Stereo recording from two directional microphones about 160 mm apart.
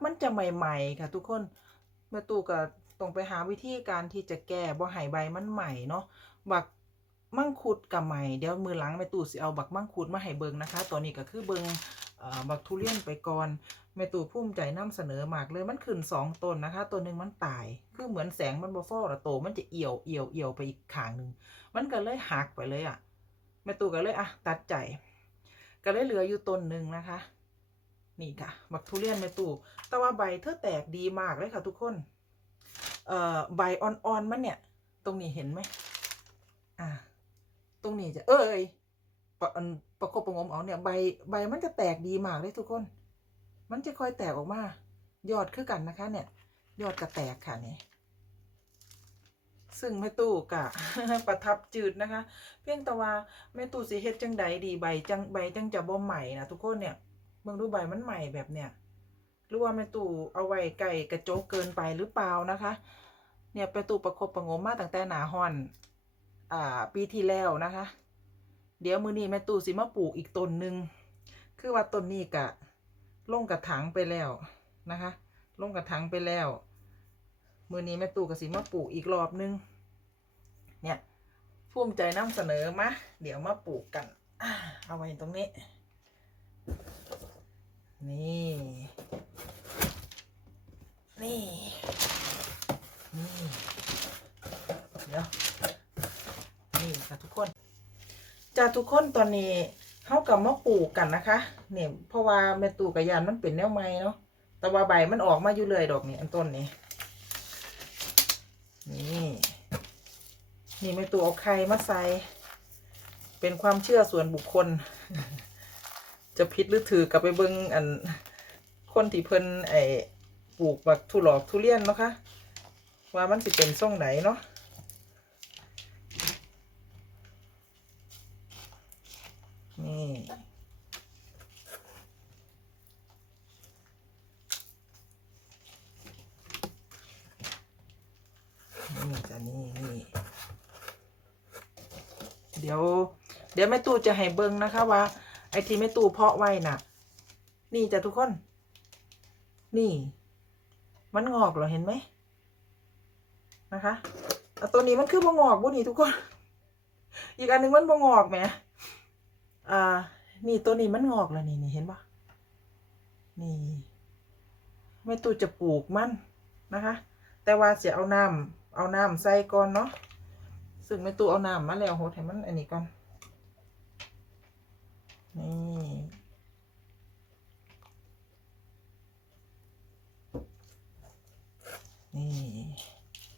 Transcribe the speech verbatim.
มันจะใหม่ๆค่ะทุกคนแม่ตู่ก็ต้องไปหาวิธีการที่จะแก้บ่ให้ใบมันใหม่เนาะบักมังคุดกับใหม่เดี๋ยวมือหลังแม่ตู่สิเอาบักมังคุดมาให้เบิ่งนะคะตอนนี้ก็คือเบิ่งเอ่อบักทุเรียนไปก่อนแม่ตู่ภูมิใจนำเสนอมากเลยมันขึ้นสองต้นนะคะตัวหนึ่งมันตายคือเหมือนแสงมันบ่ฟ้อละโตมันจะเอี่ยวเอี่ยวเอี่ยวไปอีกข้างนึงมันก็เลยหักไปเลยอ่ะแม่ตู่ก็เลยอ่ะตัดใจก็เลยเหลืออยู่ต้นหนึ่งนะคะนี่ค่ะบักทุเรียนแม่ตู่แต่ว่าใบเธอแตกดีมากเลยค่ะทุกคนเอ่อใบอ่อนๆมันเนี่ยตรงนี้เห็นไหมอ่าตรงนี้จะเอ้ยประประคบประงมเอาเนี่ยใบใบมันจะแตกดีมากเลยทุกคนมันจะค่อยแตกออกมายอดคือกันนะคะเนี่ยยอดกระแตกค่ะนี่ซึ่งแม่ตู่กะ ประทับจืดนะคะเพียงแต่ว่าแม่ตู่สิเฮ็ดจังใดดีใบจังใบจังจะบ่ใหม่นะทุกคนเนี่ยเบิ่งดูใบมันใหม่แบบเนี้ยหรือว่าแม่ตู่เอาไว้ไก่กระโจกเกินไปหรือเปล่านะคะเนี่ยแม่ตู่ประคบประงมมาตั้งแต่หน้าฮ้อนอ่าปีที่แล้วนะคะเดี๋ยวมื้อนี้แม่ตู่สิมาปลูกอีกต้นหนึ่งคือว่าต้นนี้กะลงกระถางไปแล้วนะคะลงกระถางไปแล้วมื้อนี้แม่ตู่ก็สิมาปลูกอีกรอบนึงเนี่ยภูมิใจนำเสนอมาเดี๋ยวมาปลูกกันเอาไว้ตรงนี้นี่นี่นี่เดี๋ยวนี่ค่ะทุกคนจากทุกคนตอนนี้เขากับมาปลูกกันนะคะเนี่ยเพราะว่าแม่ตู่กับยานมันเป็นแนวไม้เนาะแต่ว่าใบมันออกมาอยู่เลยดอกนี้อันต้นนี้นี่นี่แม่ตู่เอาไข่มาใส่เป็นความเชื่อส่วนบุคคลจะผิดหรือถือกลับไปเบิ่งอันคนที่เพิ่นไอ้ปลูกบักทุหลอกทุเรียนเนาะค่ะว่ามันสิเป็นทรงไหนเนาะนี่นี่จ้ะนี่นี่เดี๋ยวเดี๋ยวแม่ตู่จะให้เบิ่งนะคะว่าไอ้ที่แม่ตู่เพาะไว้น่ะนี่จ้ะทุกคนนี่มันงอกเหรอเห็นไหมนะคะแต่ตัวนี้มันคือบ่งอกบุนี่ทุกคนอีกอันหนึ่งมันบ่งอกแหมอ่านี่ตัวนี้มันงอกแล้วนี่นี่เห็นปะนี่แม่ตู่จะปลูกมันนะคะแต่ว่าจะเอาน้ำเอาน้ำใส่ก่อนเนาะซึ่งแม่ตู่เอาน้ำมาแล้วโหให้มันอันนี้ก่อนนี่นี่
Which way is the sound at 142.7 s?
5° left (ahead or behind).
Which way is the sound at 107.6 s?
Centre (ahead or behind).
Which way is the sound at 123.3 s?
10° right (ahead or behind).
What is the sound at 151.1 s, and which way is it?
Speech, 15° left (ahead or behind).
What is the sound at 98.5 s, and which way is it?
Speech, 10° left (ahead or behind).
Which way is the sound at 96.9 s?
5° left (ahead or behind).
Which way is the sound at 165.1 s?
15° left (ahead or behind).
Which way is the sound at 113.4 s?
15° left (ahead or behind).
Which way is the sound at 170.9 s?
Centre (ahead or behind).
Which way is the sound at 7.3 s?
Centre (ahead or behind).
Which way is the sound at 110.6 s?
10° left (ahead or behind).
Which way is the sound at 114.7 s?
10° left (ahead or behind).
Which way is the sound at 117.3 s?
Centre (ahead or behind).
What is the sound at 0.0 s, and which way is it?
Speech, 5° left (ahead or behind).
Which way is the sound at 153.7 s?
15° left (ahead or behind).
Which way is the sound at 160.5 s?
15° left (ahead or behind).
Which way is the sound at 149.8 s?
10° left (ahead or behind).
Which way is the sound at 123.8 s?
10° left (ahead or behind).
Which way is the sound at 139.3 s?
10° left (ahead or behind).